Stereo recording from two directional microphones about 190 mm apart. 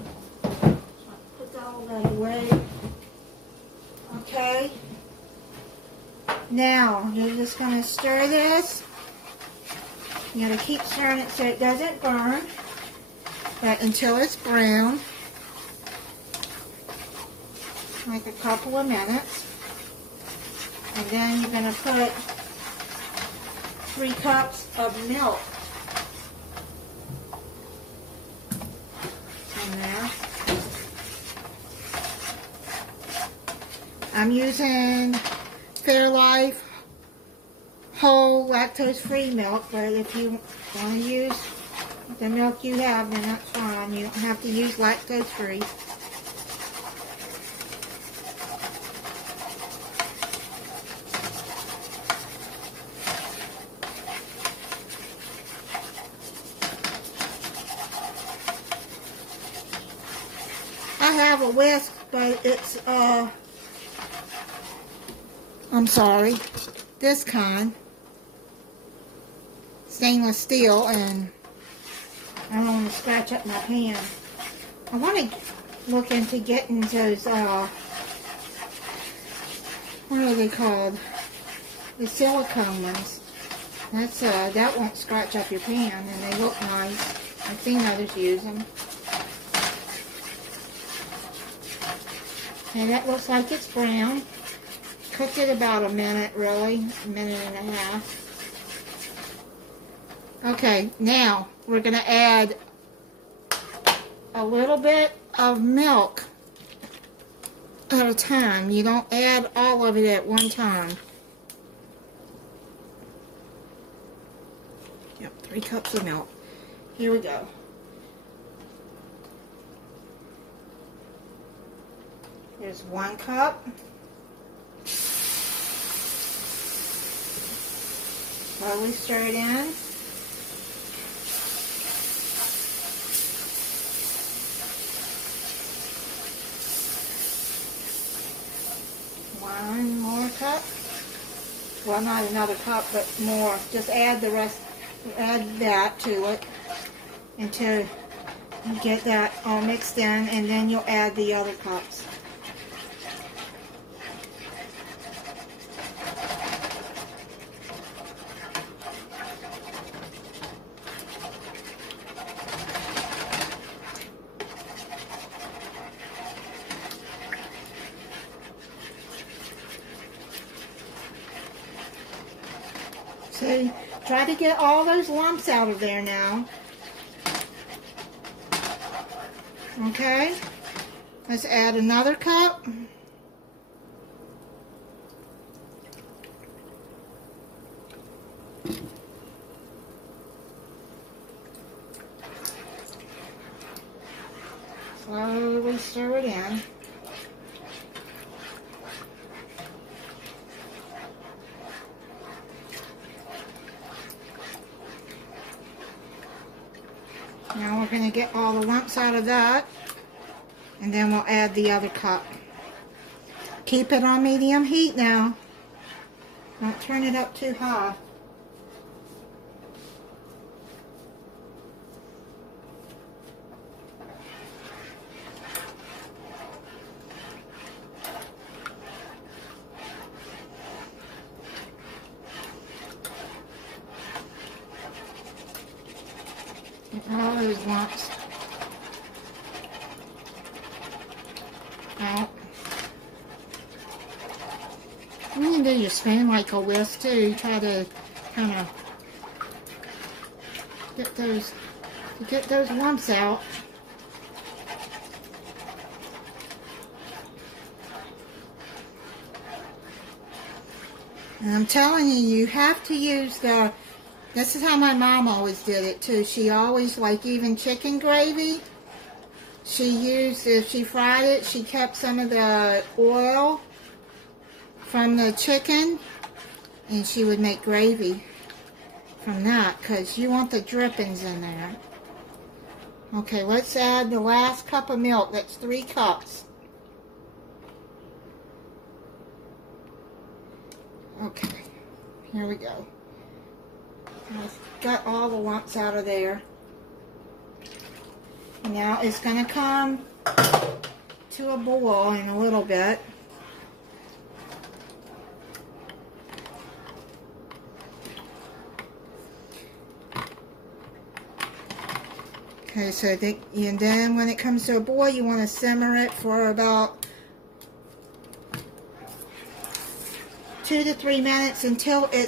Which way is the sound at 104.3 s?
30° right (ahead or behind).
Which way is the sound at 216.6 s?
40° right (ahead or behind).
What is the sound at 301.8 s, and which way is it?
Speech, 45° right (ahead or behind).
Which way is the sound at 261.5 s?
50° right (ahead or behind).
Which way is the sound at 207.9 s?
40° right (ahead or behind).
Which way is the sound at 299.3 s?
40° right (ahead or behind).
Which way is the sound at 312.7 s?
50° right (ahead or behind).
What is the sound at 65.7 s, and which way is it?
A woman's voice, 55° right (ahead or behind).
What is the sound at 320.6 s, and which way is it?
Speech, 35° right (ahead or behind).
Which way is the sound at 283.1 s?
45° right (ahead or behind).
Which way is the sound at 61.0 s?
50° right (ahead or behind).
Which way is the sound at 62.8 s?
45° right (ahead or behind).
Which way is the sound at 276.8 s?
50° right (ahead or behind).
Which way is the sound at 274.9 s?
50° right (ahead or behind).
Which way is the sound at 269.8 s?
45° right (ahead or behind).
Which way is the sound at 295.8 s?
35° right (ahead or behind).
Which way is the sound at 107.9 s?
50° right (ahead or behind).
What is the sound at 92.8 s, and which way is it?
Speech, 40° right (ahead or behind).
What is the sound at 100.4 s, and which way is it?
Speech, 50° right (ahead or behind).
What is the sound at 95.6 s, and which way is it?
Speech, 35° right (ahead or behind).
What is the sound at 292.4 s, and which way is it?
Speech, 40° right (ahead or behind).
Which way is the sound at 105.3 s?
55° right (ahead or behind).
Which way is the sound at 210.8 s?
45° right (ahead or behind).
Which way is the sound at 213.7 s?
45° right (ahead or behind).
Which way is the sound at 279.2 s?
45° right (ahead or behind).